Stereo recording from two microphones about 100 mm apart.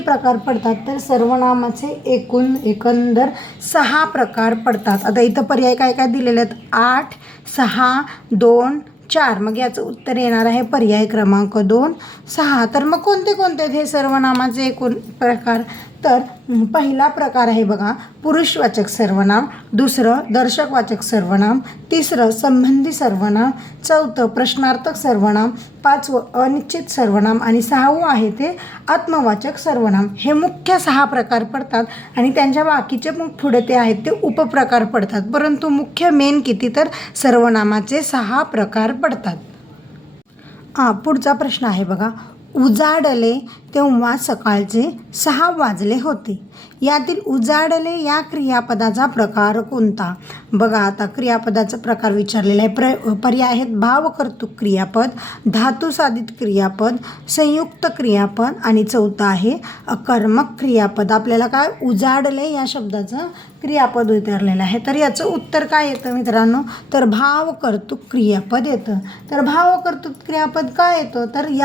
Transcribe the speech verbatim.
प्रकार पडतात तर सर्वनामाचे एकूण एकंदर सहा प्रकार पडतात। आता इथं पर्याय काय काय दिलेले आहेत, आठ, सहा, दोन, चार। मग याचं उत्तर येणार आहे पर्याय क्रमांक दोन, सहा। तर मग कोणते कोणते हे सर्वनामाचे एकूण प्रकार, तर पहिला प्रकार आहे बघा पुरुषवाचक सर्वनाम, दुसरं दर्शकवाचक सर्वनाम, तिसरं संबंधी सर्वनाम, चौथं प्रश्नार्थक सर्वनाम, पाचवं अनिश्चित सर्वनाम आणि सहावं आहे ते आत्मवाचक सर्वनाम। हे मुख्य सहा प्रकार पडतात आणि त्यांच्या बाकीचे मग पुढे ते आहेत ते उपप्रकार पडतात, परंतु मुख्य मेन किती तर सर्वनामाचे सहा प्रकार पडतात। हां पुढचा प्रश्न आहे बघा, उजाडले तेव्हा सकाळचे सहा वाजले होते। यातील उजाडले या क्रियापदाचा प्रकार कोणता? बघा आता क्रियापदाचा प्रकार विचारलेला आहे। प्र पर्याय आहेत भावकर्तृक क्रियापद, धातुसाधित क्रियापद, संयुक्त क्रियापद आणि चौथा आहे अकर्मक क्रियापद। आपल्याला काय उजाडले या शब्दाचं क्रियापद विचारलेलं आहे, तर याचं उत्तर काय येतं मित्रांनो, तर भावकर्तृक क्रियापद येतं। तर भावकर्तृक क्रियापद काय येतं, तर या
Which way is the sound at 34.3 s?
Centre (ahead or behind).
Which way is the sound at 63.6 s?
25° left (ahead or behind).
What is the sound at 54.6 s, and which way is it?
A woman's voice, 25° left (ahead or behind).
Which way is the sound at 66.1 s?
30° left (ahead or behind).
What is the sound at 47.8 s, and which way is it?
A woman's voice, 30° left (ahead or behind).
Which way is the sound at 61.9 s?
55° left (ahead or behind).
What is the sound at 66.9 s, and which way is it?
A woman's voice, 45° left (ahead or behind).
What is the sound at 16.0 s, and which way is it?
A woman's voice, 40° left (ahead or behind).